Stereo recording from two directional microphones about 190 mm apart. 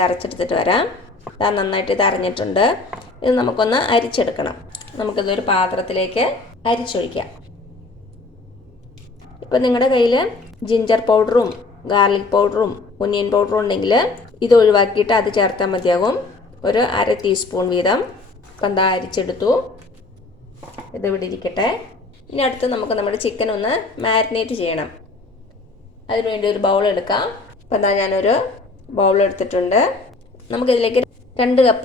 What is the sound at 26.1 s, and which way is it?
A woman's voice, 25° left (ahead or behind).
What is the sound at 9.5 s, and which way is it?
Speech, 25° left (ahead or behind).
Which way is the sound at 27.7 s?
35° left (ahead or behind).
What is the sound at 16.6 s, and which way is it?
A woman's voice, 25° left (ahead or behind).